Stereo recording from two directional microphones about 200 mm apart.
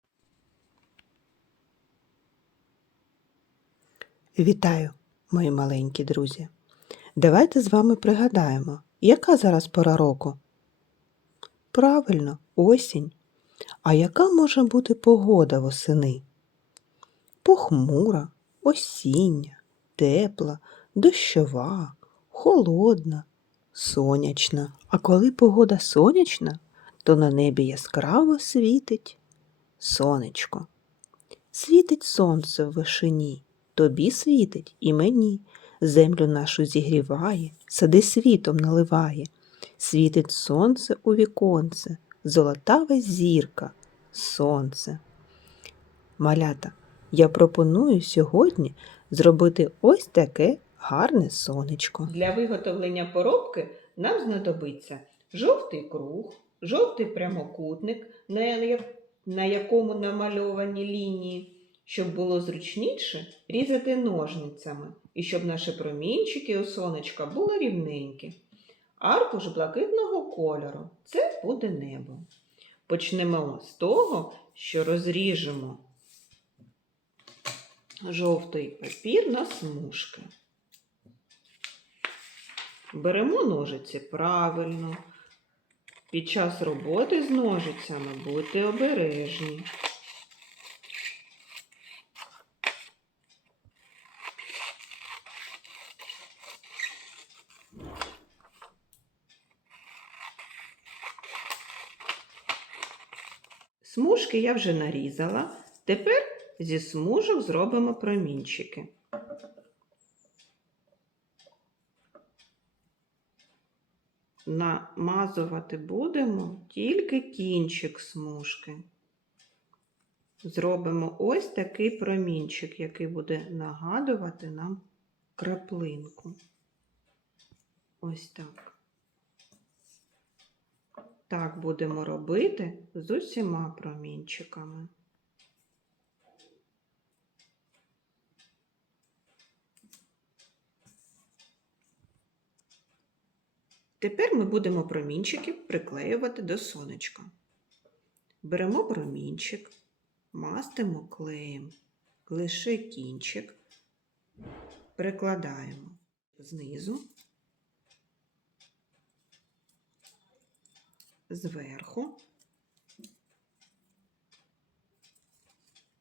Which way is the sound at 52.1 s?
40° right (ahead or behind).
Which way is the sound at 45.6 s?
35° left (ahead or behind).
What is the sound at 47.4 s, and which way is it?
Speech, 30° left (ahead or behind).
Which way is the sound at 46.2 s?
35° left (ahead or behind).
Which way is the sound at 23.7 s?
25° left (ahead or behind).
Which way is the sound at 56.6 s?
40° right (ahead or behind).